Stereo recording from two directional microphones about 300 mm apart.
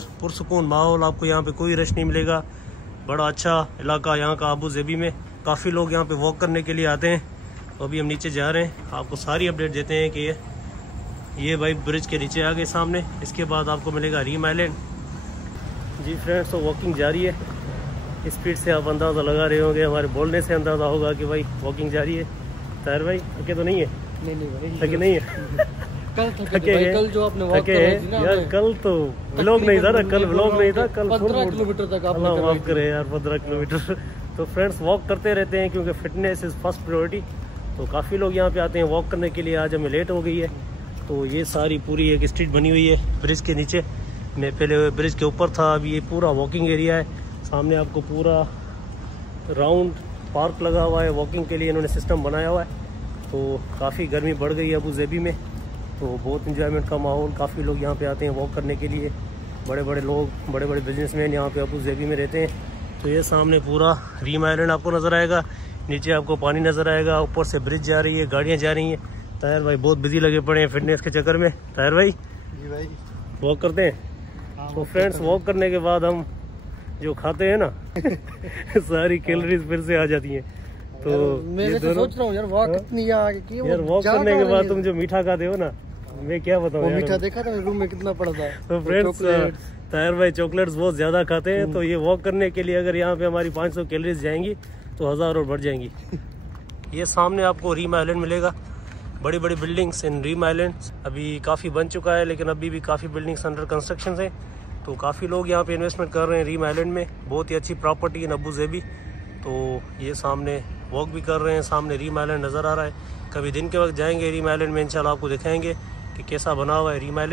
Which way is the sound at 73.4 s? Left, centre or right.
Right.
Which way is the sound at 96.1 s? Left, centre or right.
Right.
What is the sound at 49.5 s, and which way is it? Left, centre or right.
Speech, right.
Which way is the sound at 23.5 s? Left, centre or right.
Centre.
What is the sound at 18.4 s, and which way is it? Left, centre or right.
A man's voice, centre.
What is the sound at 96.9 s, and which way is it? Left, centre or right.
Speech, centre.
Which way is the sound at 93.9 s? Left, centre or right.
Centre.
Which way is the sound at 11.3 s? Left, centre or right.
Centre.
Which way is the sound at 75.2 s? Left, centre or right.
Centre.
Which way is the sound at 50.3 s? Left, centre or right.
Centre.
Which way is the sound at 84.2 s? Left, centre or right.
Centre.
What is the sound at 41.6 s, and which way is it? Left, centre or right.
Speech, right.